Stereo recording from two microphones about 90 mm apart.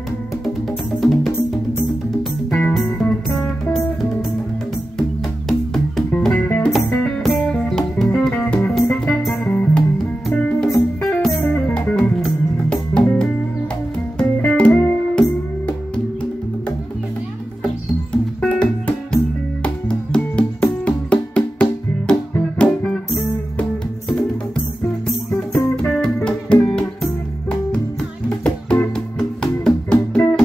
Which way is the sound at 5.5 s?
5° left (ahead or behind).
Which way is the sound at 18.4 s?
15° left (ahead or behind).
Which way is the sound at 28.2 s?
10° left (ahead or behind).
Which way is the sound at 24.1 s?
5° left (ahead or behind).